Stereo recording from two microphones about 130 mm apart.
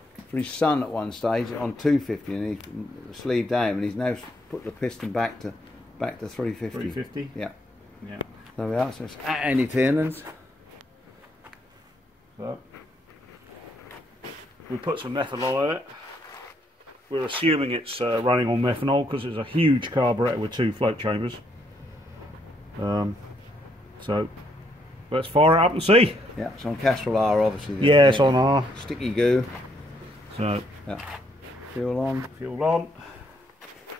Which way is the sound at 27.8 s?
40° right (ahead or behind).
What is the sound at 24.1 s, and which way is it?
Speech, 35° right (ahead or behind).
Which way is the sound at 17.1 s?
45° right (ahead or behind).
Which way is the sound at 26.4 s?
Centre (ahead or behind).